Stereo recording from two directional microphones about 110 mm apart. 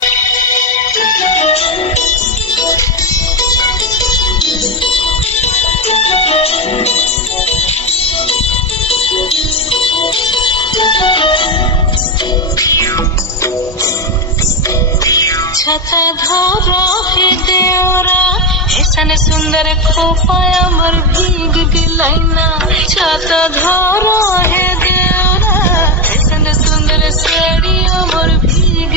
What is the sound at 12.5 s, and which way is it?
Music, 30° left (ahead or behind).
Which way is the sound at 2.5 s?
35° left (ahead or behind).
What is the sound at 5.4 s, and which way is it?
Music, 80° left.